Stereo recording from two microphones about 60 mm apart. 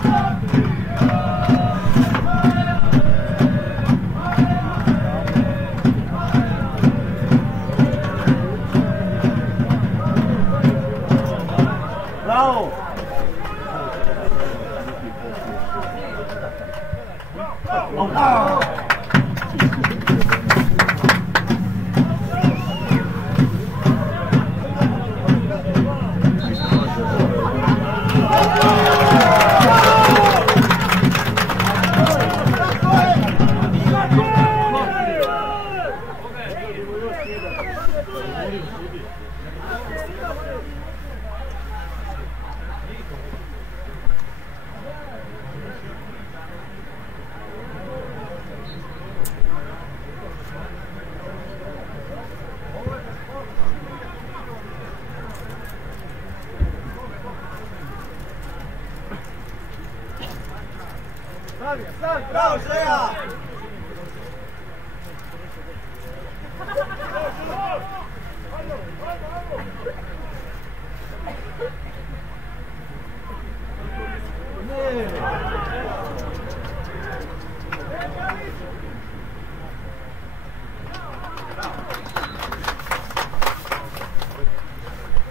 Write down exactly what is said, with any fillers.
Bravo! Oh, oh. Bravo, Žeja!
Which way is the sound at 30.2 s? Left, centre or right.
Right.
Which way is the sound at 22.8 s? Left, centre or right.
Right.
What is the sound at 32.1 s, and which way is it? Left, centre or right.
Run, right.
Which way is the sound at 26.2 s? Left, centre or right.
Right.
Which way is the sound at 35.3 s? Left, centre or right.
Right.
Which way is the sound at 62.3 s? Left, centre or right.
Right.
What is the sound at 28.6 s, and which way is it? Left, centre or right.
Crowd, right.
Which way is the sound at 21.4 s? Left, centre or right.
Right.